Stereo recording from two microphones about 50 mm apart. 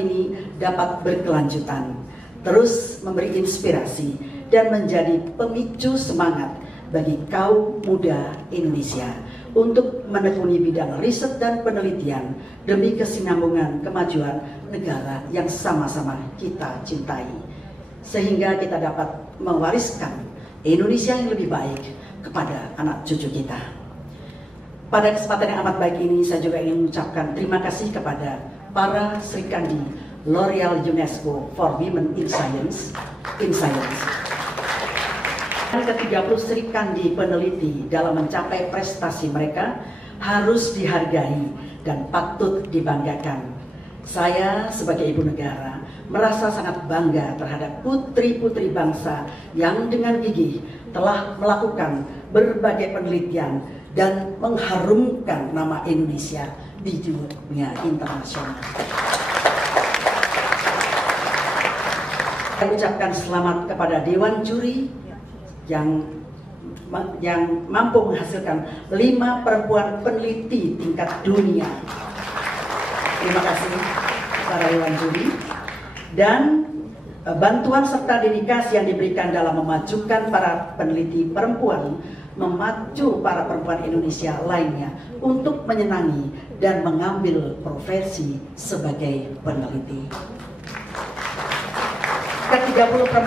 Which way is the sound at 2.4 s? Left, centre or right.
Left.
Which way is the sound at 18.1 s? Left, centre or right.
Left.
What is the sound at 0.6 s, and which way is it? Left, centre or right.
Speech, left.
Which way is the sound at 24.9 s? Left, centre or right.
Left.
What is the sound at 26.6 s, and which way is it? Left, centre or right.
A man's voice, left.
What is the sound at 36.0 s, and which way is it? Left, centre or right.
Speech, centre.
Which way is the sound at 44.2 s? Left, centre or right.
Left.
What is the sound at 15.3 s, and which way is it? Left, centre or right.
Speech, left.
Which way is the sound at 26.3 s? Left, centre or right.
Centre.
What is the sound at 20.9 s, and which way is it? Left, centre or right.
Speech, left.